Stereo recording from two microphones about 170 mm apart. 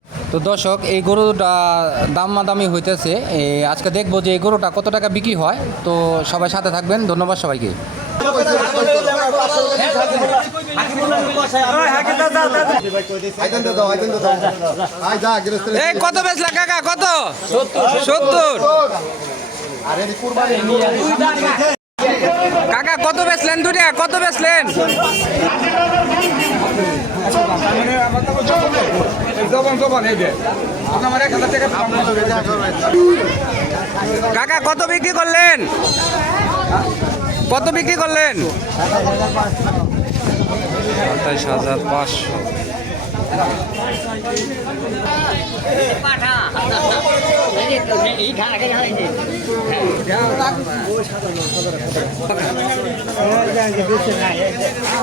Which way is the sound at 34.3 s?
15° left (ahead or behind).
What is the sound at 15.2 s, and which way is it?
Speech, centre (ahead or behind).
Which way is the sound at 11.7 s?
15° left (ahead or behind).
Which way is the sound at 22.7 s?
10° left (ahead or behind).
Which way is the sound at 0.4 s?
45° right (ahead or behind).